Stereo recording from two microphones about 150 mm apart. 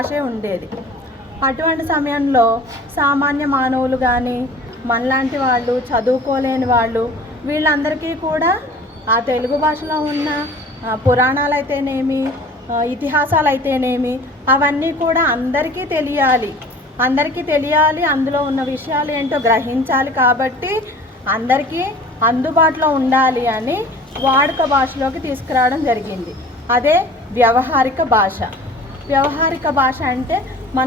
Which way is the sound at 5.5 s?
15° right (ahead or behind).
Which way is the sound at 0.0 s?
15° right (ahead or behind).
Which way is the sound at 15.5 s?
15° right (ahead or behind).